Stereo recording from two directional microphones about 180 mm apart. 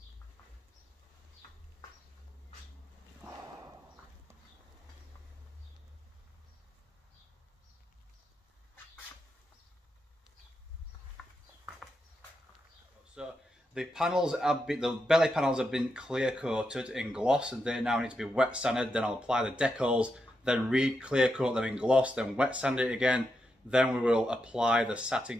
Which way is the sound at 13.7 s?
5° right (ahead or behind).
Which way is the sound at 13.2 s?
5° right (ahead or behind).